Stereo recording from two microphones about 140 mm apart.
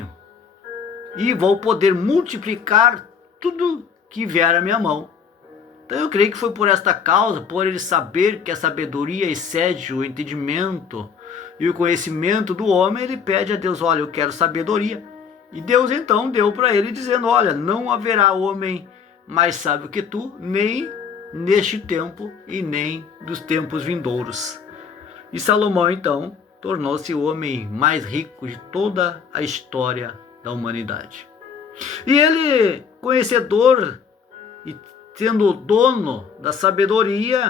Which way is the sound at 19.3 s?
60° right (ahead or behind).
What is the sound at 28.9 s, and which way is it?
Speech, 55° right (ahead or behind).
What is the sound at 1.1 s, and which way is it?
Speech, 65° right (ahead or behind).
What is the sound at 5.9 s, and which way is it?
Speech, 55° right (ahead or behind).